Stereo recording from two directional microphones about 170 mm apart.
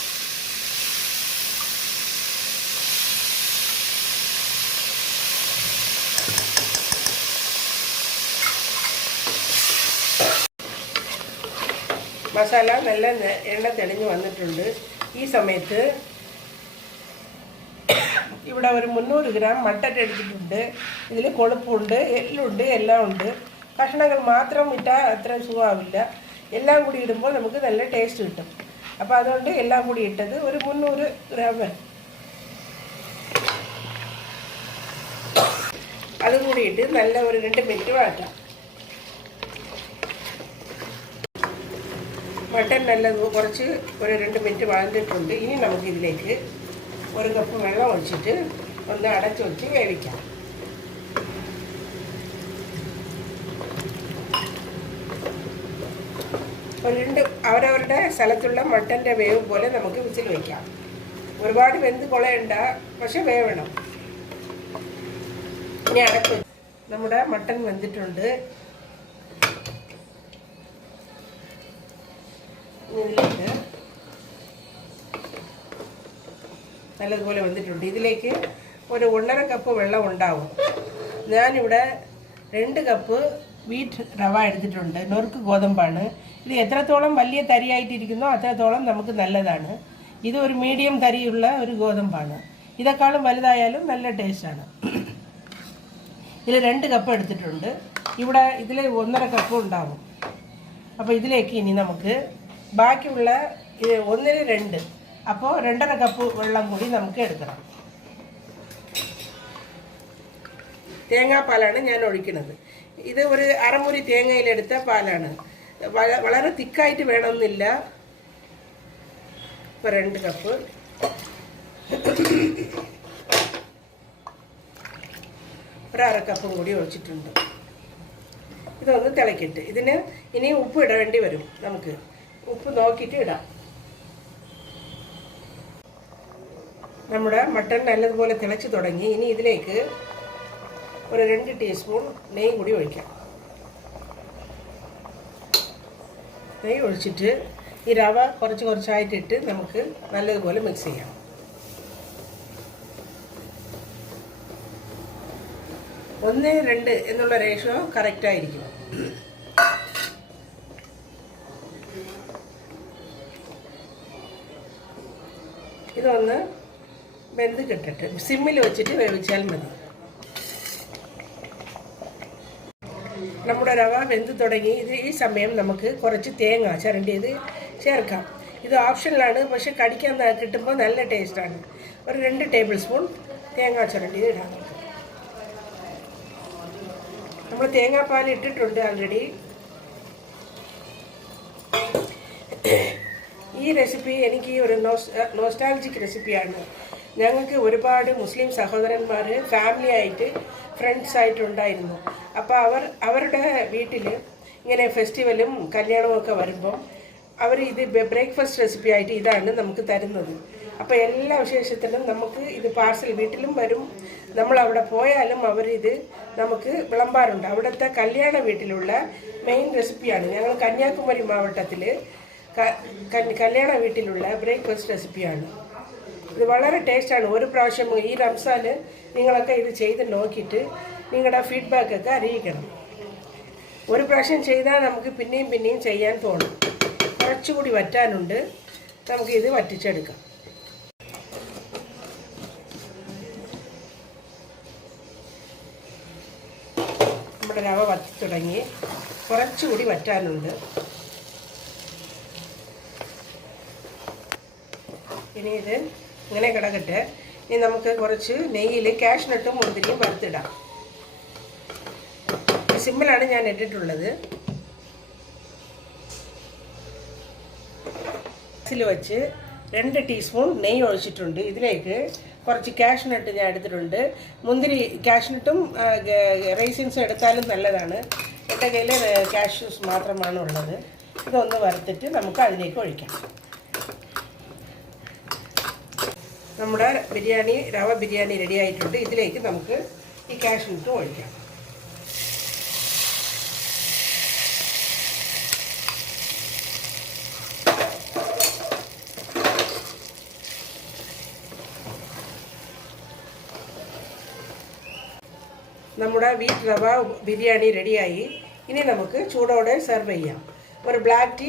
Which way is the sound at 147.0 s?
75° left (ahead or behind).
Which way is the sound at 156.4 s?
75° left (ahead or behind).